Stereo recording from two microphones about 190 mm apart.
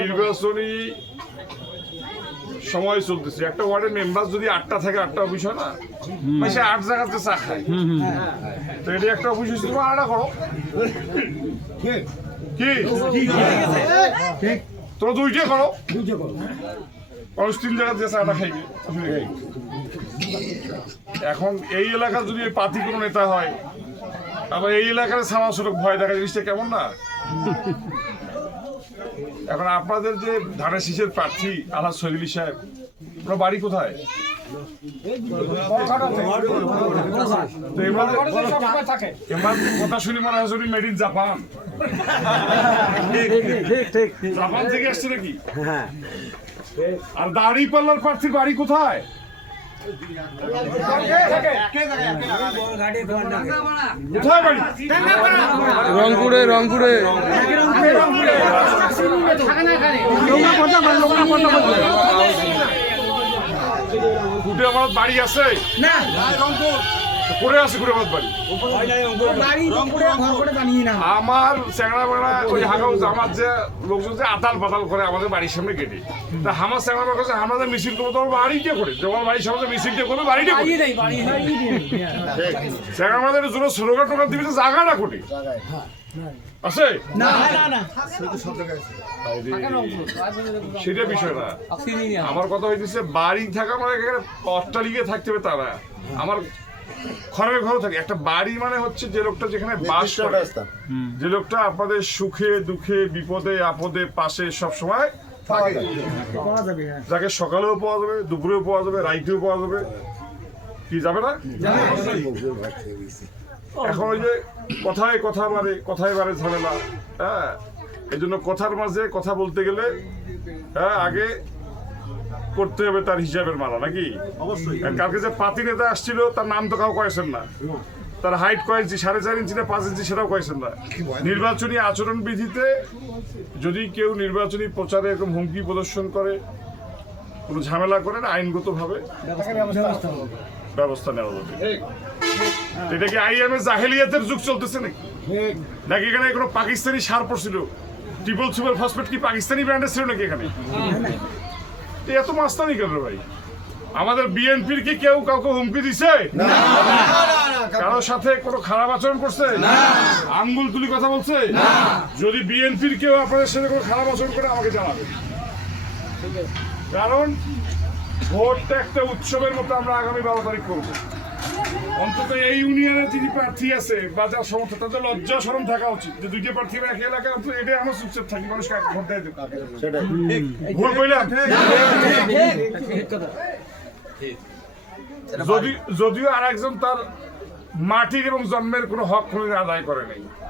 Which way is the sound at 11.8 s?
30° left (ahead or behind).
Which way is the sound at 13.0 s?
60° left (ahead or behind).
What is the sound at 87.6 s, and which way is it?
Speech, 35° left (ahead or behind).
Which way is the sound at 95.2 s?
Centre (ahead or behind).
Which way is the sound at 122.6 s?
5° right (ahead or behind).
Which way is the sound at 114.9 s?
10° right (ahead or behind).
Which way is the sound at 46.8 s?
40° left (ahead or behind).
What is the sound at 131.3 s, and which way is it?
Speech, centre (ahead or behind).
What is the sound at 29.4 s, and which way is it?
A man's voice, 5° right (ahead or behind).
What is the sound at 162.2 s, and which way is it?
A man's voice, 60° left (ahead or behind).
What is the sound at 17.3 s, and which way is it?
A man's voice, 5° right (ahead or behind).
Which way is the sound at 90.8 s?
5° right (ahead or behind).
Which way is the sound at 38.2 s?
35° left (ahead or behind).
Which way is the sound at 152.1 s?
Centre (ahead or behind).